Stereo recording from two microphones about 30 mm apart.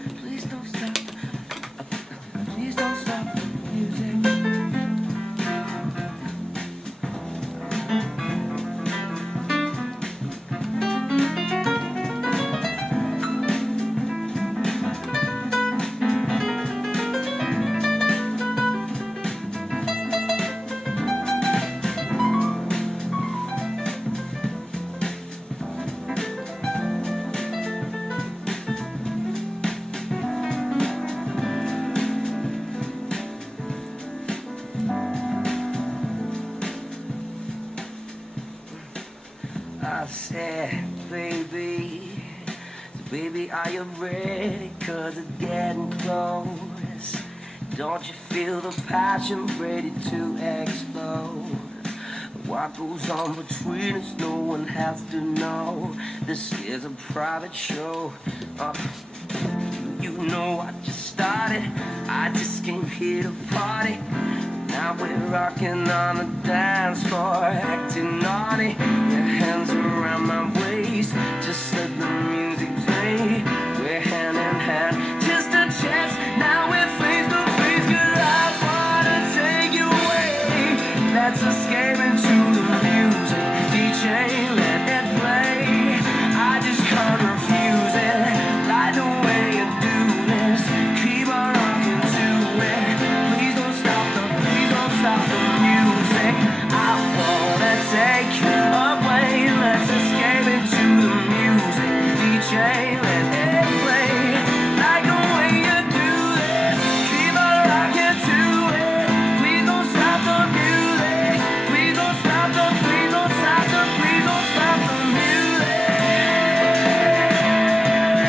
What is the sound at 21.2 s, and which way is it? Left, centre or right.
Music, left.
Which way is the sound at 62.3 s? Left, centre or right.
Left.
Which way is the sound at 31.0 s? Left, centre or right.
Left.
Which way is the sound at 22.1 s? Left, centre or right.
Centre.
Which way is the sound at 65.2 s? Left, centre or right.
Centre.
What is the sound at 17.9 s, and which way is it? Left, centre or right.
Music, left.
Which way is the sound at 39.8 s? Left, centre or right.
Centre.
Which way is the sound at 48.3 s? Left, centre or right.
Centre.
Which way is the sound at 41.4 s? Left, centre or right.
Centre.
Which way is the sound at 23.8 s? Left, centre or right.
Centre.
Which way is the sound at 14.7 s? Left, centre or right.
Centre.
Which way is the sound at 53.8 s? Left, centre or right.
Centre.